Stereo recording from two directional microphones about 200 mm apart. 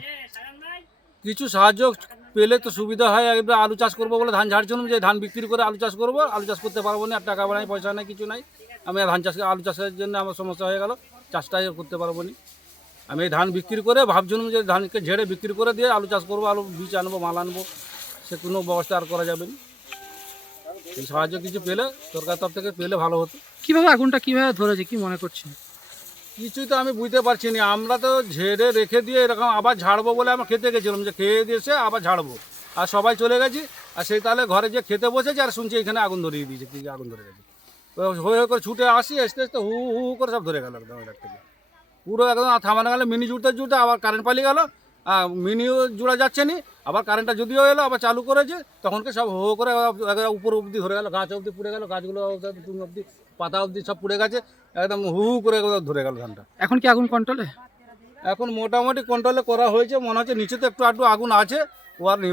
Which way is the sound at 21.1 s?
Centre (ahead or behind).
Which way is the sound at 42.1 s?
5° right (ahead or behind).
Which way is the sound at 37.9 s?
5° right (ahead or behind).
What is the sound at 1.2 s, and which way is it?
A man's voice, 5° right (ahead or behind).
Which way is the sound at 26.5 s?
Centre (ahead or behind).